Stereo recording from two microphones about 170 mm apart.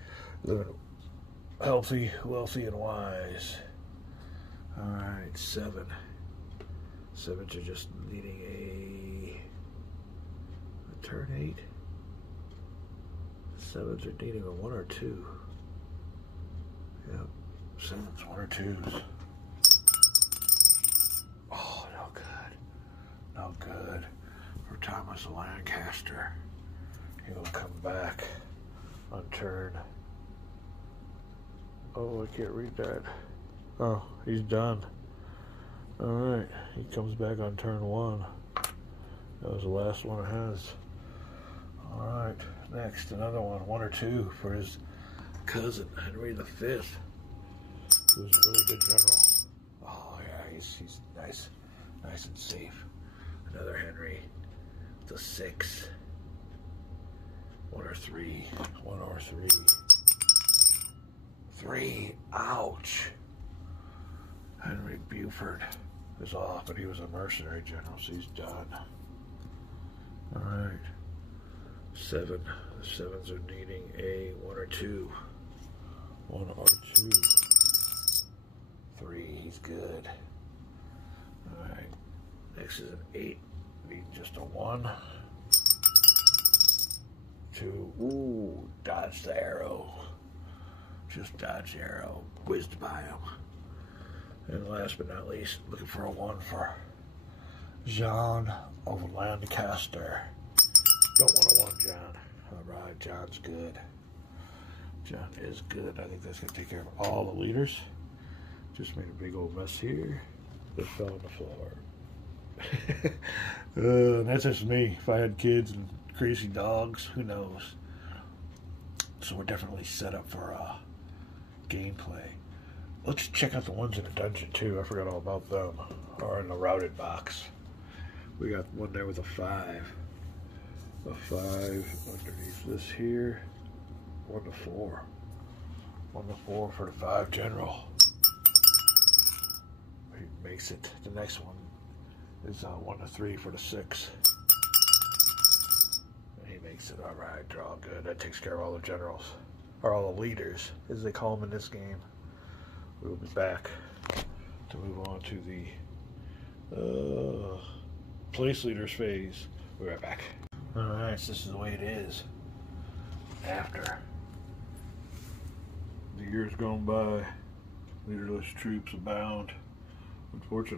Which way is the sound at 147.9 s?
30° right (ahead or behind).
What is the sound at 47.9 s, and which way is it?
Music, 25° right (ahead or behind).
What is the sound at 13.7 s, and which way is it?
Speech, centre (ahead or behind).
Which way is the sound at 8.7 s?
10° right (ahead or behind).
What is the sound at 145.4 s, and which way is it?
Music, 50° right (ahead or behind).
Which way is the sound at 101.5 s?
10° right (ahead or behind).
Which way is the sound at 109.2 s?
20° right (ahead or behind).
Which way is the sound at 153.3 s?
5° right (ahead or behind).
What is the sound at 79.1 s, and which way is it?
Speech, 20° right (ahead or behind).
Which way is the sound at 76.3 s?
35° right (ahead or behind).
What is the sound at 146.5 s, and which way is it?
Speech, 15° right (ahead or behind).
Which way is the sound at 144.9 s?
45° right (ahead or behind).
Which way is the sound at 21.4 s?
20° right (ahead or behind).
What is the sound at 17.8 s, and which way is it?
Speech, 20° right (ahead or behind).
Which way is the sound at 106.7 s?
20° right (ahead or behind).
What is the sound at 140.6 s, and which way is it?
Speech, 25° right (ahead or behind).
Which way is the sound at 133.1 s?
Centre (ahead or behind).